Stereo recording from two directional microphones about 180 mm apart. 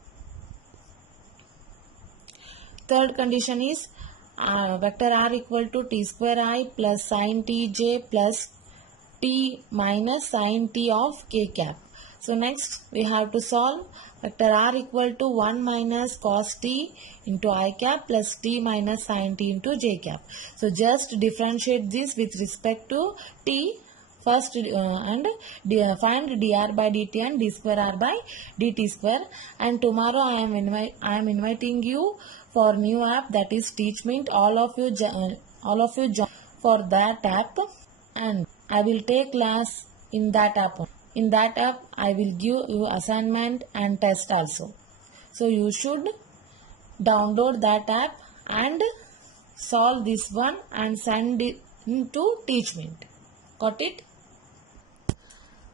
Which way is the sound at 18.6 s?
40° right (ahead or behind).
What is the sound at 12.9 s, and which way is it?
Speech, 40° right (ahead or behind).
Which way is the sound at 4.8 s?
45° right (ahead or behind).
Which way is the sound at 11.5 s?
40° right (ahead or behind).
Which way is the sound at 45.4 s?
45° right (ahead or behind).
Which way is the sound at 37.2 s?
45° right (ahead or behind).